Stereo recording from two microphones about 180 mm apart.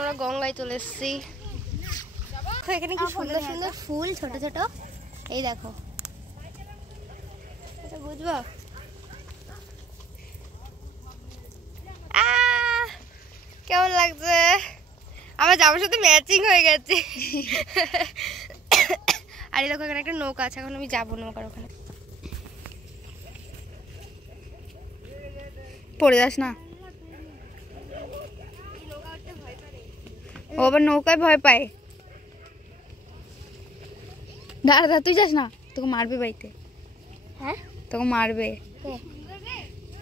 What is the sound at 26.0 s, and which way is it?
Speech, 5° left (ahead or behind).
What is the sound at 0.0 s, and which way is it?
Speech, centre (ahead or behind).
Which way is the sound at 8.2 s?
5° right (ahead or behind).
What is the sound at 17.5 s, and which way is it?
Cough, centre (ahead or behind).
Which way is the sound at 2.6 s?
10° right (ahead or behind).